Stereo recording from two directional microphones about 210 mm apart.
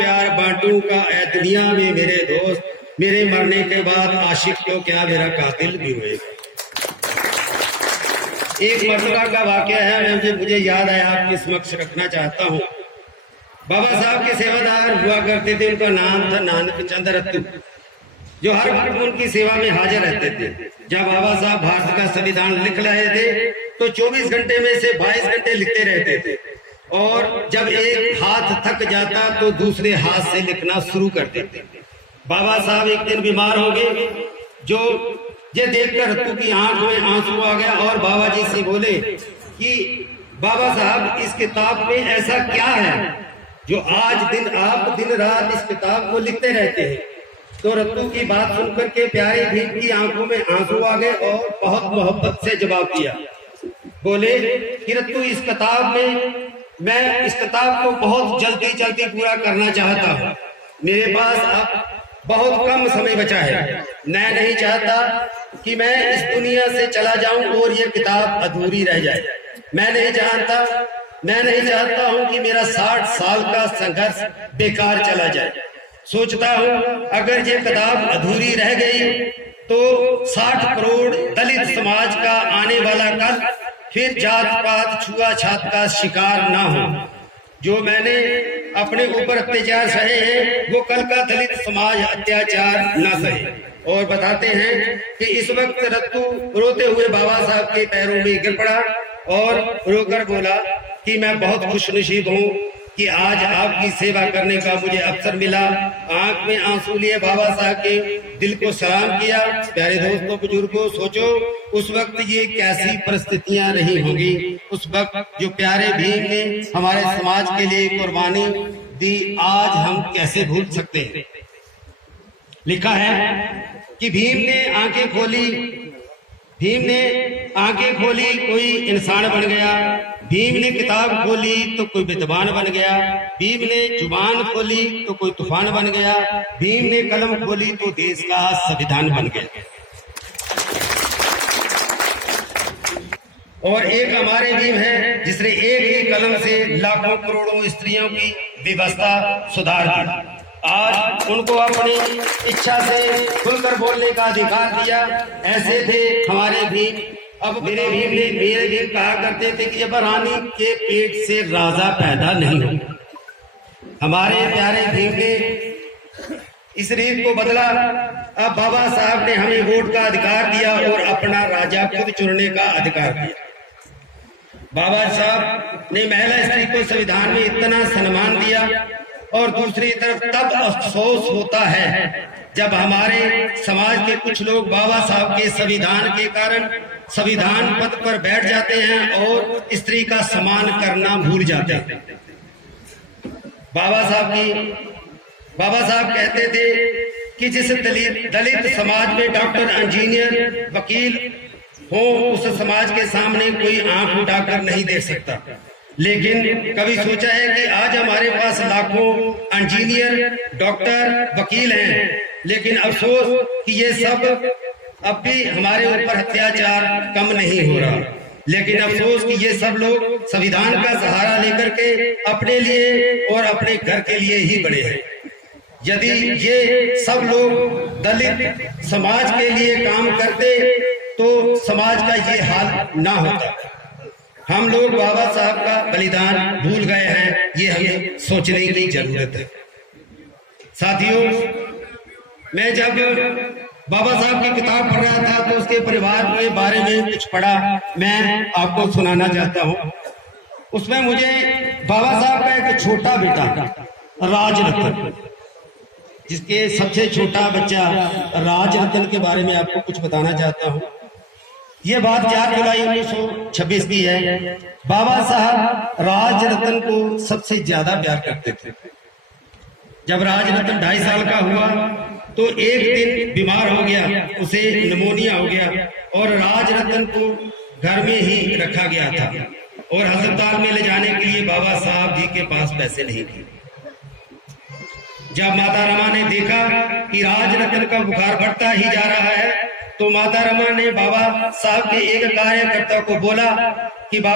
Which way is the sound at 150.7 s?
35° right (ahead or behind).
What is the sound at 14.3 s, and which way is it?
A man's voice, 70° right (ahead or behind).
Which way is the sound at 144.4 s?
60° right (ahead or behind).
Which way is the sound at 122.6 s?
40° left (ahead or behind).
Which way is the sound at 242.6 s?
65° right (ahead or behind).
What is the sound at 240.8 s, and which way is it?
A man's voice, 60° right (ahead or behind).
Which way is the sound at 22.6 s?
50° right (ahead or behind).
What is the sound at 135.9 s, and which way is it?
A man's voice, 20° left (ahead or behind).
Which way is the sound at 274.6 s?
75° right (ahead or behind).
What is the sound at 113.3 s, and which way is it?
A man's voice, 15° right (ahead or behind).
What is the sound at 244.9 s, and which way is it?
A man's voice, 20° right (ahead or behind).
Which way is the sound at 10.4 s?
65° right (ahead or behind).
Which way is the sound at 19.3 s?
50° right (ahead or behind).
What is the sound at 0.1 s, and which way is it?
A man's voice, 65° right (ahead or behind).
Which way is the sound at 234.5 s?
65° right (ahead or behind).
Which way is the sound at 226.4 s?
60° right (ahead or behind).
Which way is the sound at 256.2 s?
45° left (ahead or behind).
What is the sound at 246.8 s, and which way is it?
A man's voice, centre (ahead or behind).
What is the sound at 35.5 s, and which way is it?
A man's voice, 25° right (ahead or behind).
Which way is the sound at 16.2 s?
50° right (ahead or behind).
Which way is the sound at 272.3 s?
70° right (ahead or behind).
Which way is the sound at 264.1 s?
5° right (ahead or behind).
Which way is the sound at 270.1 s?
25° right (ahead or behind).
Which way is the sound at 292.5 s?
45° right (ahead or behind).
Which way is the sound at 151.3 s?
30° right (ahead or behind).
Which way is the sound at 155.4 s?
15° right (ahead or behind).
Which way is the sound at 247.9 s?
5° left (ahead or behind).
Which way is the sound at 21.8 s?
55° right (ahead or behind).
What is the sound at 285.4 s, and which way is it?
A man's voice, 60° right (ahead or behind).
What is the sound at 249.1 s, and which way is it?
A man's voice, 10° left (ahead or behind).